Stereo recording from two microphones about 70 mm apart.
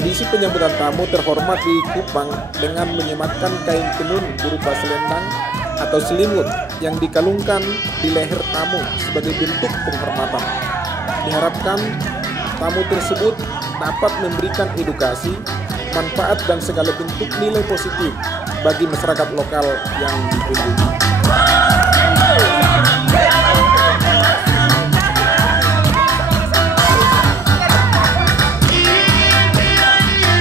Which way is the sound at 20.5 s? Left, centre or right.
Left.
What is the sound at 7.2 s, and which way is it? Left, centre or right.
Speech, left.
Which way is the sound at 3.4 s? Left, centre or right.
Left.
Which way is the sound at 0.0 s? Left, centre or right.
Left.